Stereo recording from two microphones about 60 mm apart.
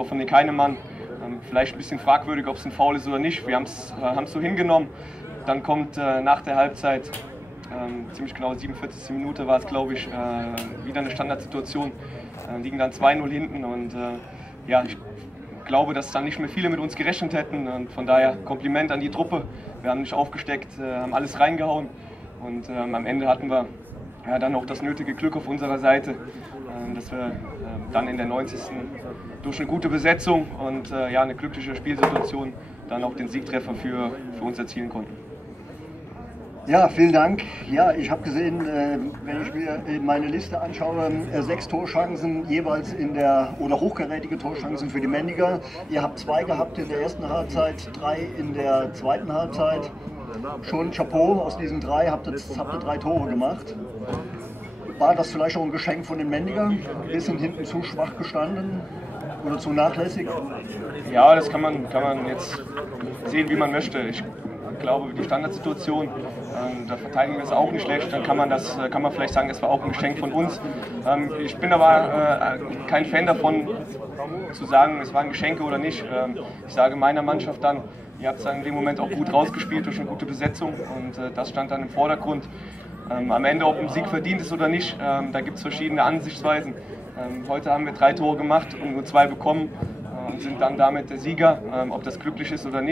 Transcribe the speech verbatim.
Von den Heinemann, vielleicht ein bisschen fragwürdig, ob es ein Foul ist oder nicht. Wir haben es äh, so hingenommen. Dann kommt äh, nach der Halbzeit, äh, ziemlich genau siebenundvierzigste Minute war es, glaube ich, äh, wieder eine Standardsituation. Äh, liegen dann zwei null hinten und äh, ja, ich glaube, dass dann nicht mehr viele mit uns gerechnet hätten. Und von daher Kompliment an die Truppe. Wir haben nicht aufgesteckt, äh, haben alles reingehauen und äh, am Ende hatten wir ja, dann auch das nötige Glück auf unserer Seite, äh, dass wir äh, dann in der neunzigsten durch eine gute Besetzung und äh, ja, eine glückliche Spielsituation dann auch den Siegtreffer für, für uns erzielen konnten. Ja, vielen Dank. Ja, ich habe gesehen, äh, wenn ich mir meine Liste anschaue, äh, sechs Torchancen jeweils in der, oder hochkarätige Torchancen für die Mendiger. Ihr habt zwei gehabt in der ersten Halbzeit, drei in der zweiten Halbzeit. Schon Chapeau, aus diesen drei habt ihr, habt ihr drei Tore gemacht. War das vielleicht auch ein Geschenk von den Mendigern? Ein bisschen hinten zu schwach gestanden? Oder zu nachlässig? Ja, das kann man, kann man jetzt sehen, wie man möchte. Ich glaube, die Standardsituation, ähm, da verteidigen wir es auch nicht schlecht. Dann kann man, das, kann man vielleicht sagen, das war auch ein Geschenk von uns. Ähm, ich bin aber äh, kein Fan davon, zu sagen, es waren Geschenke oder nicht. Ähm, ich sage meiner Mannschaft dann, ihr habt es in dem Moment auch gut rausgespielt durch eine gute Besetzung und äh, das stand dann im Vordergrund. Ähm, am Ende, ob ein Sieg verdient ist oder nicht, ähm, da gibt es verschiedene Ansichtsweisen. Ähm, heute haben wir drei Tore gemacht und nur zwei bekommen äh, und sind dann damit der Sieger. Ähm, ob das glücklich ist oder nicht.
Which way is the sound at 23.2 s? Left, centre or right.
Centre.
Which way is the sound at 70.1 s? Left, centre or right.
Right.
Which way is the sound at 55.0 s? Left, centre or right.
Centre.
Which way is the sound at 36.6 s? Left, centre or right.
Centre.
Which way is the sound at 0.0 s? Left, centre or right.
Centre.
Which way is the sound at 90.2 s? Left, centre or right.
Right.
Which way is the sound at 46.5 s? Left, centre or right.
Centre.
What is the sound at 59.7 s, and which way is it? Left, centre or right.
A man's voice, centre.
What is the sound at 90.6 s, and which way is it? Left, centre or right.
A man's voice, centre.